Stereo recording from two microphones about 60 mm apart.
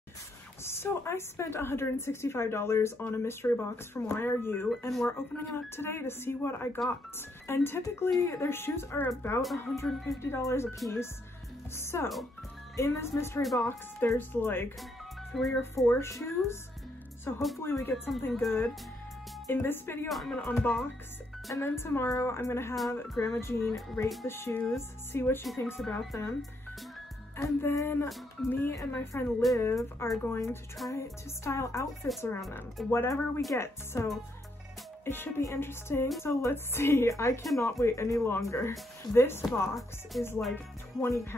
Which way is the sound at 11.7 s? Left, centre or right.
Left.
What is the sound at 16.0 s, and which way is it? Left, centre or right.
A woman's voice, left.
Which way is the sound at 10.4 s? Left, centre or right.
Left.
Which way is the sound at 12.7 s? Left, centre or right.
Left.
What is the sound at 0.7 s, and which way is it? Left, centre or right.
A woman's voice, left.